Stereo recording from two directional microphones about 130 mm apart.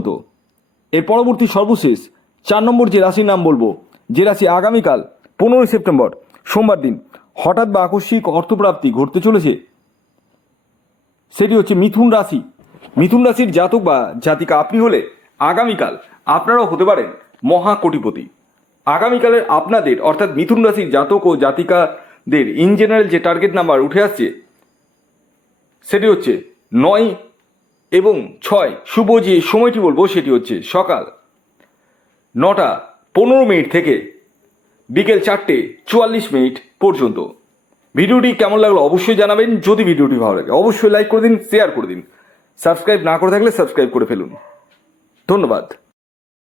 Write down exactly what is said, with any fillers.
তো এর পরবর্তী সর্বশেষ চার নম্বর যে রাশির নাম বলবো, যে রাশি আগামীকাল পনেরোই সেপ্টেম্বর সোমবার দিন হঠাৎ বা আকস্মিক অর্থপ্রাপ্তি ঘটতে চলেছে, সেটি হচ্ছে মিথুন রাশি। মিথুন রাশির জাতক বা জাতিকা আপনি হলে আগামীকাল আপনারাও হতে পারেন মহা কোটিপতি। আগামীকালের আপনাদের অর্থাৎ মিথুন রাশির জাতক ও জাতিকাদের ইন জেনারেল যে টার্গেট নাম্বার উঠে আসছে সেটি হচ্ছে নয় এবং ছয়। শুভ যে সময়টি বলবো সেটি হচ্ছে সকাল নটা পনেরো মিনিট থেকে বিকেল চারটে চুয়াল্লিশ মিনিট পর্যন্ত। ভিডিওটি কেমন লাগলো অবশ্যই জানাবেন। যদি ভিডিওটি ভালো লাগে অবশ্যই লাইক করে দিন, শেয়ার করে দিন। সাবস্ক্রাইব না করে থাকলে সাবস্ক্রাইব করে ফেলুন। ধন্যবাদ।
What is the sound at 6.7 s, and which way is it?
A man's voice, 30° left (ahead or behind).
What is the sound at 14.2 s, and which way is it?
Speech, 30° left (ahead or behind).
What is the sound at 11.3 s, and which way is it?
A man's voice, 35° left (ahead or behind).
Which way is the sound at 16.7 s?
10° right (ahead or behind).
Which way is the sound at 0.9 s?
40° left (ahead or behind).